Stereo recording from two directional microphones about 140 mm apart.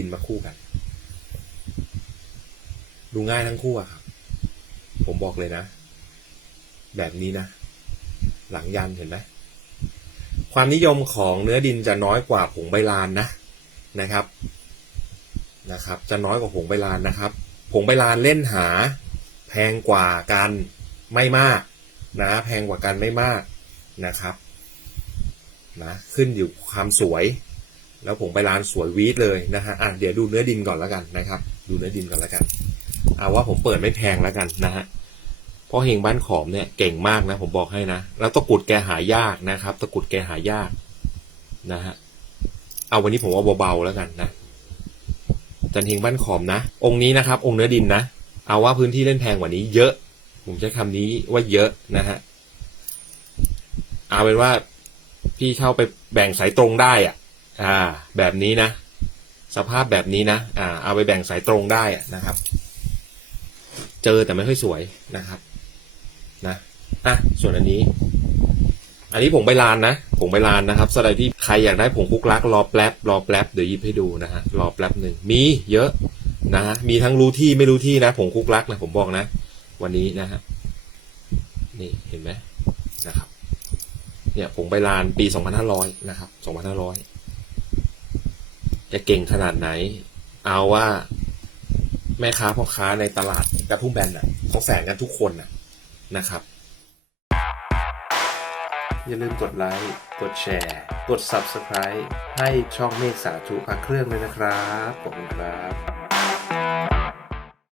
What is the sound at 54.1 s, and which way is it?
Speech, 10° right (ahead or behind).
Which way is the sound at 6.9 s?
25° right (ahead or behind).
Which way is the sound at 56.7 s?
10° right (ahead or behind).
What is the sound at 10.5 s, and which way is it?
Speech, 20° right (ahead or behind).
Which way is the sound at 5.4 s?
25° right (ahead or behind).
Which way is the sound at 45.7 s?
Centre (ahead or behind).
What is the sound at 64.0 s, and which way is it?
Speech, centre (ahead or behind).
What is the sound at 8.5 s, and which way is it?
Speech, 20° right (ahead or behind).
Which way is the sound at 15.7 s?
25° right (ahead or behind).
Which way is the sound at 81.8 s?
Centre (ahead or behind).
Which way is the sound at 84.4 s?
Centre (ahead or behind).